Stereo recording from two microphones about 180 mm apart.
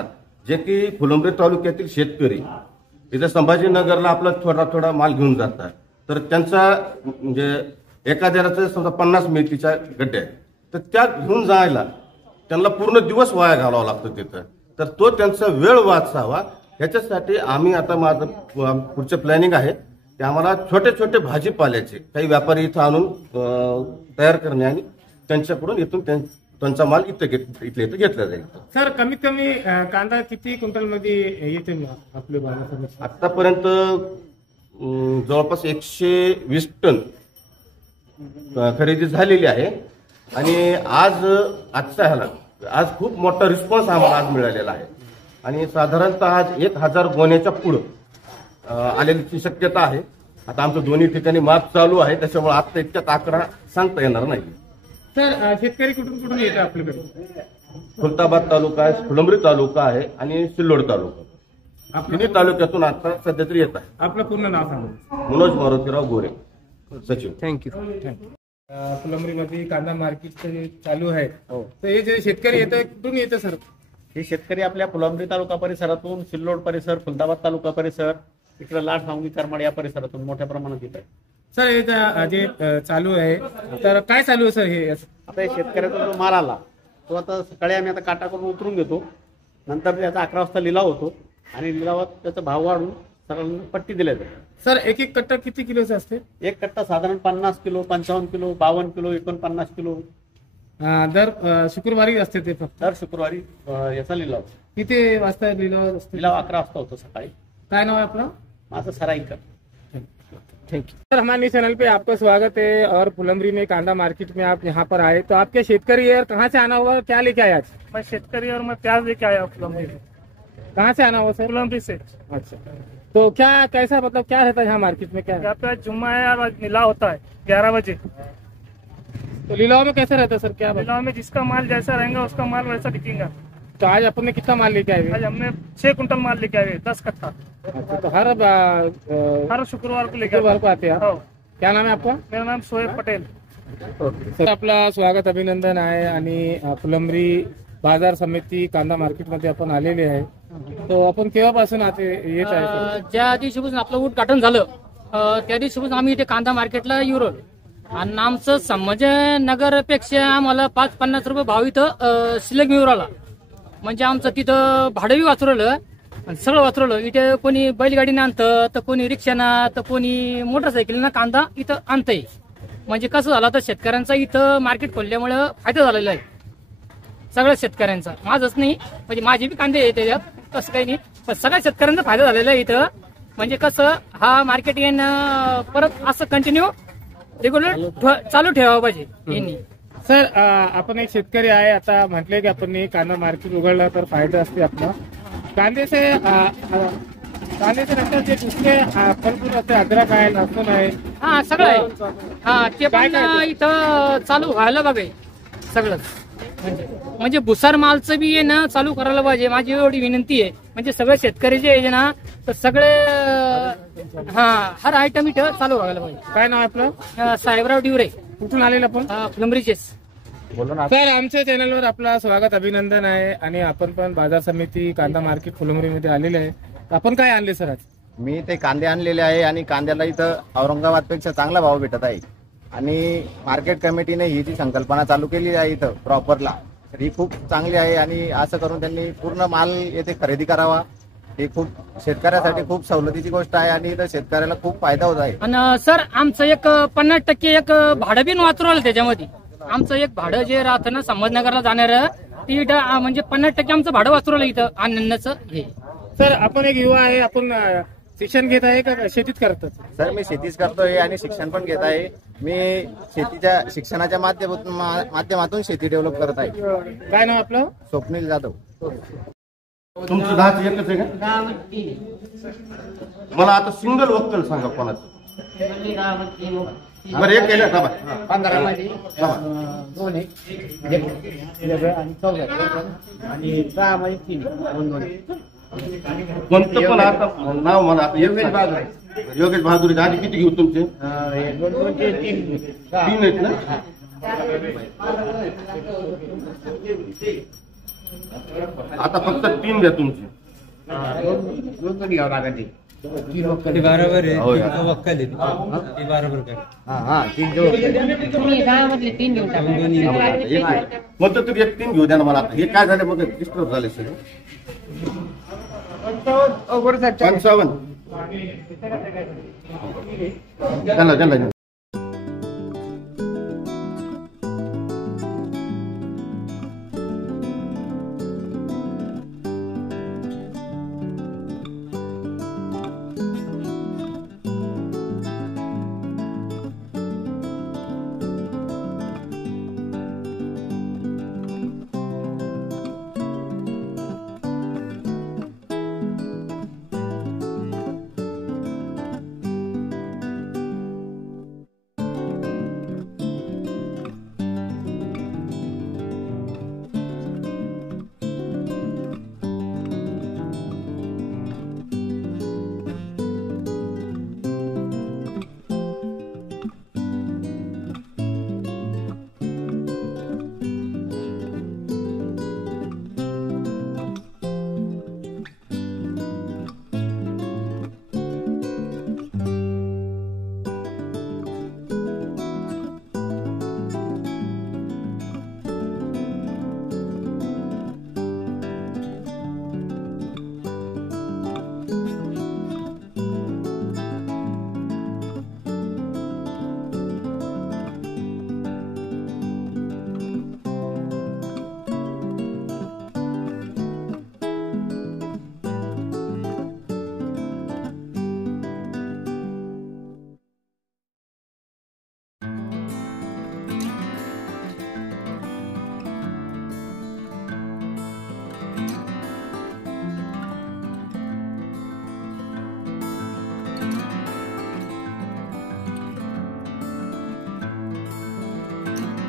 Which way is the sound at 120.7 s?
50° right (ahead or behind).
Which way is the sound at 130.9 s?
15° left (ahead or behind).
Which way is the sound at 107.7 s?
80° left.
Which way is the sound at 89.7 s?
5° left (ahead or behind).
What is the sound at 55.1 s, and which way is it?
Speech, 90° left.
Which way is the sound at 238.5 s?
15° right (ahead or behind).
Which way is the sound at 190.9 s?
60° right (ahead or behind).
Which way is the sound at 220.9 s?
60° right (ahead or behind).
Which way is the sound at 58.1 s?
10° left (ahead or behind).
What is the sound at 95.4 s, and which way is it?
Speech, 75° left (ahead or behind).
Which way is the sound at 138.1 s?
55° right (ahead or behind).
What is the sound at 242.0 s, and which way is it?
Speech, 15° right (ahead or behind).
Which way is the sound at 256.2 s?
50° right (ahead or behind).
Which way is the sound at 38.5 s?
5° right (ahead or behind).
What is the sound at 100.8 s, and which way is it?
Speech, 75° left (ahead or behind).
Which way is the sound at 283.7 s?
25° left (ahead or behind).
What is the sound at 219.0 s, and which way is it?
Speech, 5° left (ahead or behind).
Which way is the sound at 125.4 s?
15° left (ahead or behind).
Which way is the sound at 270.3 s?
Centre (ahead or behind).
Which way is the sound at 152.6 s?
Centre (ahead or behind).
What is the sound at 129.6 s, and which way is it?
Speech, 50° right (ahead or behind).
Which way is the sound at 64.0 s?
90° left.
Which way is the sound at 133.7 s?
55° right (ahead or behind).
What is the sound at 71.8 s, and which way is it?
A man's voice, 65° left (ahead or behind).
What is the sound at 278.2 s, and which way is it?
Speech, 20° left (ahead or behind).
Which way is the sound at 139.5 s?
10° left (ahead or behind).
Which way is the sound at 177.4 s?
Centre (ahead or behind).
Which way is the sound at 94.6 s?
70° left (ahead or behind).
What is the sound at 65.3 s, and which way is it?
A man's voice, 10° left (ahead or behind).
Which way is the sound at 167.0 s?
10° left (ahead or behind).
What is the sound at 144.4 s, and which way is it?
Speech, 65° right (ahead or behind).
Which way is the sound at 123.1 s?
45° right (ahead or behind).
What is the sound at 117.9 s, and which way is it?
Speech, 15° left (ahead or behind).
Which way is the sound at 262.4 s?
10° right (ahead or behind).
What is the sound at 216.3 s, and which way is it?
Speech, 50° right (ahead or behind).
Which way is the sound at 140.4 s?
55° right (ahead or behind).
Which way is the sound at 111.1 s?
50° right (ahead or behind).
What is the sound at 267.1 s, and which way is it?
Speech, 50° right (ahead or behind).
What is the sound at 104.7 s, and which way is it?
Speech, 75° left (ahead or behind).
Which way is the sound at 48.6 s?
10° left (ahead or behind).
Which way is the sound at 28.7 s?
90° left.